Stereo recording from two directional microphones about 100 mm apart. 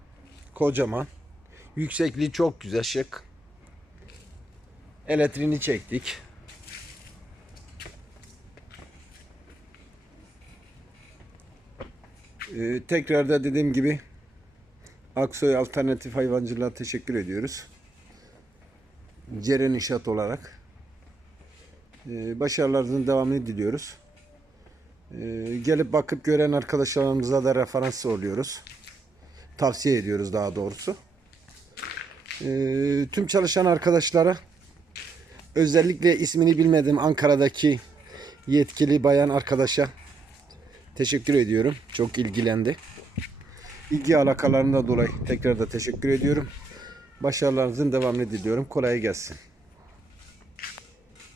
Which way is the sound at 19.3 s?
35° right (ahead or behind).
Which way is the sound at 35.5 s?
45° right (ahead or behind).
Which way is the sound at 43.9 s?
30° right (ahead or behind).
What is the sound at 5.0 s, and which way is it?
Speech, 15° right (ahead or behind).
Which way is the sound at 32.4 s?
35° right (ahead or behind).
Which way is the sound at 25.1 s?
30° right (ahead or behind).